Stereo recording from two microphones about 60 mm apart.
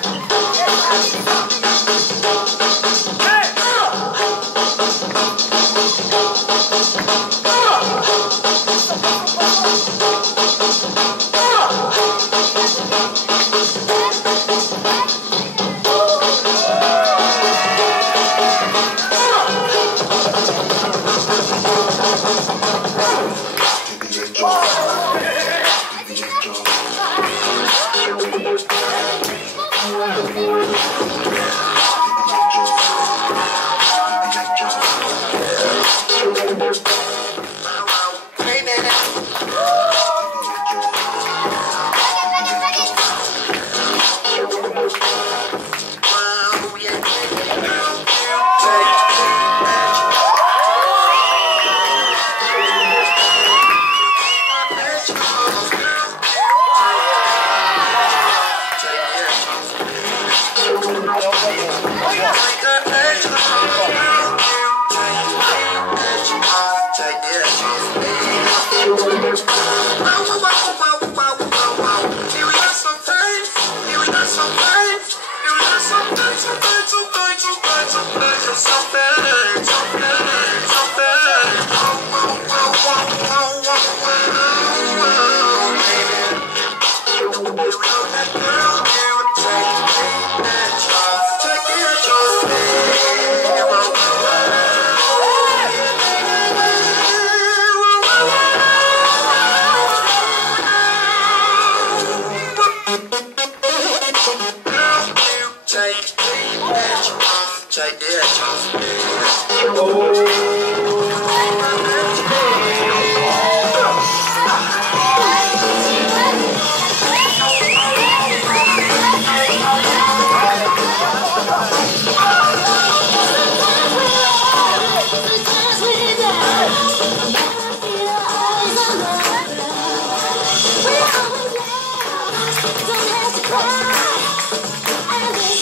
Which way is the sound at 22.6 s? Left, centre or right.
Left.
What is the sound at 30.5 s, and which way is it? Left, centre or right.
Music, left.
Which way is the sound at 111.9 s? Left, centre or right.
Left.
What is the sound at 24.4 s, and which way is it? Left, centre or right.
Music, left.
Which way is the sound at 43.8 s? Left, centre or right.
Left.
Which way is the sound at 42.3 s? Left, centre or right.
Centre.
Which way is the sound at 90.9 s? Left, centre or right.
Left.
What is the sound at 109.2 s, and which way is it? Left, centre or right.
Music, left.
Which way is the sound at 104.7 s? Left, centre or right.
Left.